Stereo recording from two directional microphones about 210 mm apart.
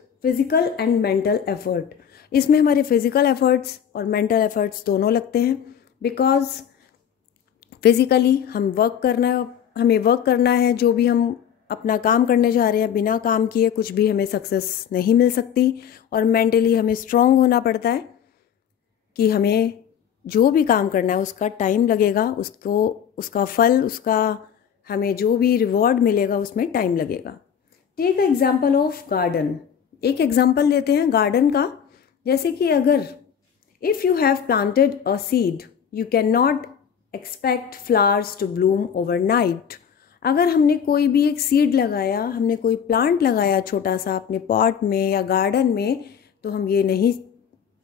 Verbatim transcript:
Physical and mental effort, इसमें हमारे physical efforts और मेंटल एफर्ट्स दोनों लगते हैं, बिकॉज फिजिकली हम वर्क करना हमें वर्क करना है, जो भी हम अपना काम करने जा रहे हैं बिना काम किए कुछ भी हमें सक्सेस नहीं मिल सकती, और मेंटली हमें स्ट्रांग होना पड़ता है कि हमें जो भी काम करना है उसका टाइम लगेगा, उसको उसका फल उसका हमें जो भी रिवॉर्ड मिलेगा उसमें टाइम लगेगा। टेक एग्जाम्पल ऑफ गार्डन, एक एग्जाम्पल लेते हैं गार्डन का। जैसे कि अगर if you have planted a seed you can not expect flowers to Bloom overnight. अगर हमने कोई भी एक सीड लगाया, हमने कोई प्लांट लगाया छोटा सा अपने पॉट में या गार्डन में, तो हम ये नहीं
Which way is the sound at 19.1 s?
45° left (ahead or behind).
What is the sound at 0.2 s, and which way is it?
A woman's voice, 45° left (ahead or behind).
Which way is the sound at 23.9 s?
45° left (ahead or behind).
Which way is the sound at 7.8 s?
50° left (ahead or behind).